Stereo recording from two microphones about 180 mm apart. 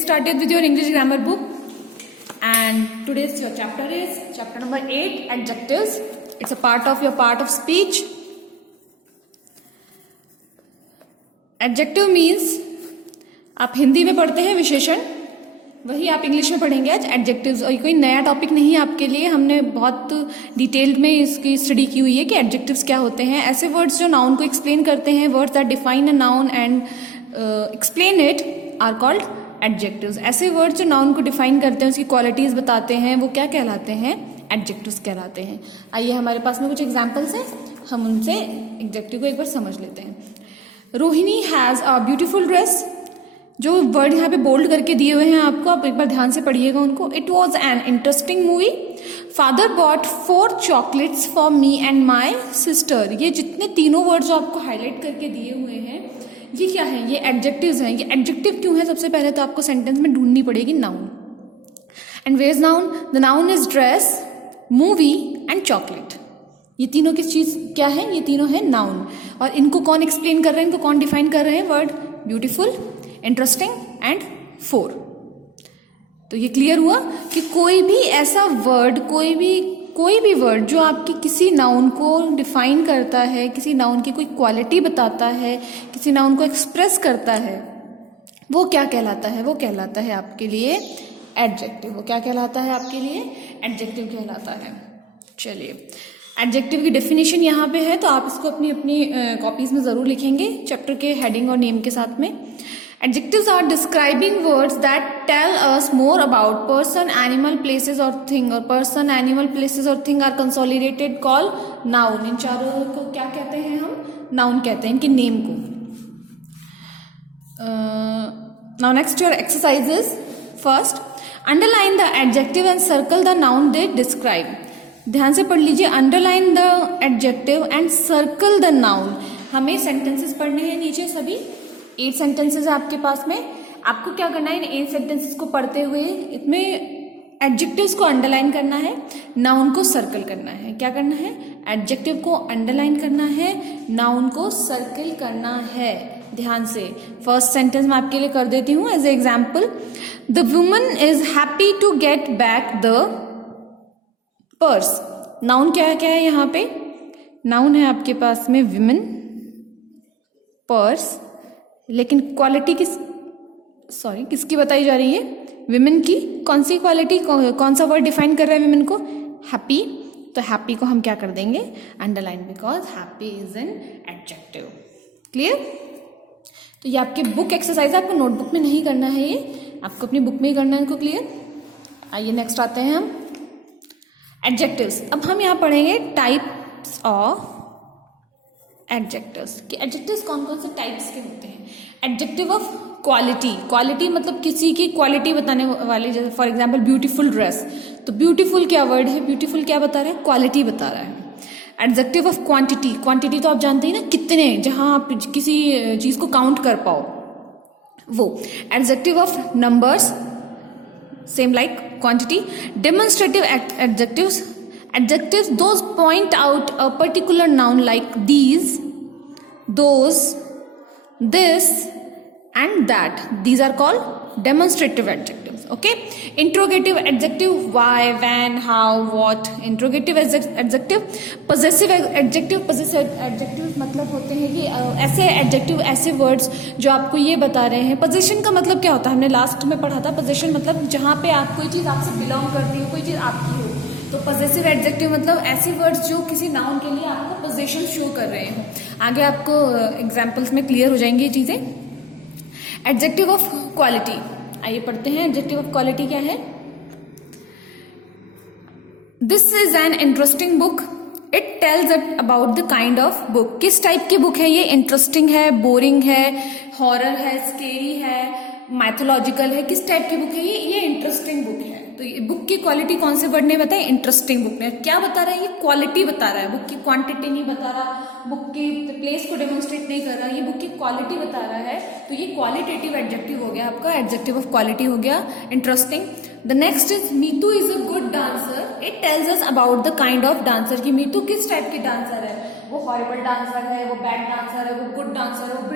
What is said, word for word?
Started with your English grammar book, and today's your chapter is chapter number eight, adjectives. It's a part of your part of speech. Adjective means आप हिंदी में पढ़ते हैं विशेषण, वही आप English में पढ़ेंगे आज एडजेक्टिव्स। और कोई नया टॉपिक नहीं है आपके लिए, हमने बहुत डिटेल्ड में इसकी स्टडी की हुई है कि एडजेक्टिव्स क्या होते हैं। ऐसे वर्ड्स जो नाउन को एक्सप्लेन करते हैं, words that define a noun and explain it are called adjectives. ऐसे वर्ड्स जो नाउन को डिफाइन करते हैं, उसकी क्वालिटीज बताते हैं, वो क्या कहलाते हैं? एडजेक्टिव्स कहलाते हैं। आइए हमारे पास में कुछ एग्जाम्पल्स हैं, हम उनसे एडजेक्टिव को एक बार समझ लेते हैं। Rohini has a beautiful dress. जो वर्ड यहाँ पे बोल्ड करके दिए हुए हैं आपको, आप एक बार ध्यान से पढ़िएगा उनको। It was an interesting movie. Father bot four chocolates for me and my sister. ये जितने तीनों वर्ड जो आपको हाईलाइट करके दिए हुए हैं, ये क्या है? ये एडजेक्टिव्स हैं। ये एडजेक्टिव क्यों है? सबसे पहले तो आपको सेंटेंस में ढूंढनी पड़ेगी noun. And where is noun? The noun is dress, movie and chocolate. ये तीनों किस चीज क्या है? ये तीनों है नाउन। और इनको कौन एक्सप्लेन कर रहे हैं, इनको कौन डिफाइन कर रहे हैं? Word beautiful, interesting and four. तो ये क्लियर हुआ कि कोई भी ऐसा वर्ड, कोई भी कोई भी वर्ड जो आपकी किसी नाउन को डिफाइन करता है, किसी नाउन की कोई क्वालिटी बताता है, किसी नाउन को एक्सप्रेस करता है, वो क्या कहलाता है? वो कहलाता है आपके लिए एडजेक्टिव। वो क्या कहलाता है आपके लिए? एडजेक्टिव कहलाता है। चलिए, एडजेक्टिव की डेफिनेशन यहाँ पे है, तो आप इसको अपनी अपनी कॉपीज में जरूर लिखेंगे चैप्टर के हेडिंग और नेम के साथ में। Adjectives are describing words that tell us more about person, animal, places or thing, or person, animal, places or thing are consolidated called noun। इन चारों को क्या कहते हैं हम? नाउन कहते हैं, इनके नेम को। Now next your exercises. First, underline the adjective and circle the noun they describe। ध्यान से पढ़ लीजिए। Underline the adjective and circle the noun. हमें सेंटेंसेस पढ़ने हैं नीचे, सभी एट सेंटेंसेस है आपके पास में। आपको क्या करना है? इन एट सेंटेंसेस को पढ़ते हुए इसमें एडजेक्टिव्स को अंडरलाइन करना है, नाउन को सर्कल करना है। क्या करना है? एडजेक्टिव को अंडरलाइन करना है, नाउन को सर्कल करना है। ध्यान से फर्स्ट सेंटेंस मैं आपके लिए कर देती हूँ as a example. The woman is happy to get back the purse. Noun क्या क्या है यहाँ पे? नाउन है आपके पास में विमेन, पर्स, लेकिन क्वालिटी किस सॉरी किसकी बताई जा रही है? विमेन की। कौन सी क्वालिटी? कौन सा वर्ड डिफाइन कर रहा है विमेन को? हैप्पी। तो हैप्पी को हम क्या कर देंगे? Underline, because happy is an adjective. Clear? तो ये आपके बुक एक्सरसाइज है, आपको नोटबुक में नहीं करना है, ये आपको अपनी बुक में ही करना है इनको। क्लियर? आइए नेक्स्ट आते हैं हम एडजेक्टिव्स। अब हम यहाँ पढ़ेंगे टाइप्स ऑफ एडजेक्टिव्स कि एडजेक्टिव्स कौन कौन से टाइप्स के होते हैं। Adjective of quality. क्वालिटी मतलब किसी की क्वालिटी बताने वाले, जैसे फॉर एग्जांपल ब्यूटीफुल ड्रेस। तो ब्यूटीफुल क्या वर्ड है? ब्यूटीफुल क्या बता रहा है? क्वालिटी बता रहा है। Adjective of quantity. क्वांटिटी तो आप जानते हैं ना, कितने, जहां आप किसी चीज को काउंट कर पाओ, वो। Adjective of numbers, same like quantity. Demonstrative adjectives. Adjectives those point out a particular noun like these, those, this and that. These are called demonstrative adjectives. Okay. Interrogative adjective: why, when, how, what. Interrogative adjective. Possessive adjective. Possessive adjective मतलब होते हैं कि ऐसे adjective, ऐसे words जो आपको ये बता रहे हैं। possession का मतलब क्या होता है? हमने लास्ट में पढ़ा था। possession मतलब जहाँ पे आप कोई चीज आपसे बिलोंग करती हो, कोई चीज आपकी हो। तो पॉजेसिव एडजेक्टिव मतलब ऐसे वर्ड्स जो किसी नाउन के लिए आपको पोजीशन शो कर रहे हो। आगे आपको एग्जांपल्स में क्लियर हो जाएंगी ये चीजें। Adjective of quality. आइए पढ़ते हैं एडजेक्टिव ऑफ क्वालिटी क्या है। This is an interesting book. It tells about the kind of book. किस टाइप की बुक है ये? इंटरेस्टिंग है, बोरिंग है, हॉरर है, स्केरी है, मैथोलॉजिकल है। किस टाइप की बुक है ये? ये इंटरेस्टिंग बुक है। तो ये बुक की क्वालिटी कौन से वर्ड ने बताई? इंटरेस्टिंग बुक ने। क्या बता रहा है? ये क्वालिटी बता रहा है, बुक की क्वांटिटी नहीं बता रहा, बुक की प्लेस को डेमोन्स्ट्रेट नहीं कर रहा, ये बुक की क्वालिटी बता रहा है। तो ये क्वालिटेटिव एडजेक्टिव हो गया आपका, एडजेक्टिव ऑफ क्वालिटी हो गया, interesting. The next is Meetu is a good dancer. It tells us about the kind of dancer, कि मीतू किस टाइप की डांसर है। वो हॉरिबल डांसर है, वो बैड डांसर है, वो गुड डांसर है, वो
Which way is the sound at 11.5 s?
45° right (ahead or behind).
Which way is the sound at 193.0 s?
35° right (ahead or behind).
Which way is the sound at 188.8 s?
40° right (ahead or behind).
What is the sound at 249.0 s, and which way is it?
A woman's voice, 55° left (ahead or behind).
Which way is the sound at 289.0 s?
40° left (ahead or behind).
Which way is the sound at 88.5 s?
50° right (ahead or behind).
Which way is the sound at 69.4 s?
45° right (ahead or behind).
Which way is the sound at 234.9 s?
40° right (ahead or behind).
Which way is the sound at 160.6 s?
45° right (ahead or behind).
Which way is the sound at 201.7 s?
50° right (ahead or behind).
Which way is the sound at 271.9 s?
60° left (ahead or behind).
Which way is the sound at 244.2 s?
45° left (ahead or behind).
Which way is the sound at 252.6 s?
50° left (ahead or behind).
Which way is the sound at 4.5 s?
10° right (ahead or behind).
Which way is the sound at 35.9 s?
20° right (ahead or behind).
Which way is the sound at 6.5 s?
40° right (ahead or behind).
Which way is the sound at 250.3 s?
50° left (ahead or behind).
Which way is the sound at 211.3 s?
45° right (ahead or behind).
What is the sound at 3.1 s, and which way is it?
A woman's voice, 35° left (ahead or behind).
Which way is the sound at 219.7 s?
55° right (ahead or behind).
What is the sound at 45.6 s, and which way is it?
A woman's voice, 45° right (ahead or behind).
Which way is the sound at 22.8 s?
45° right (ahead or behind).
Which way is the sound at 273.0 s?
60° left (ahead or behind).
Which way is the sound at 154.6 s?
40° right (ahead or behind).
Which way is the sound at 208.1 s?
45° right (ahead or behind).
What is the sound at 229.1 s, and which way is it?
A woman's voice, 50° right (ahead or behind).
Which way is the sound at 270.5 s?
40° left (ahead or behind).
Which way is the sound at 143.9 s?
40° right (ahead or behind).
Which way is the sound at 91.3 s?
30° right (ahead or behind).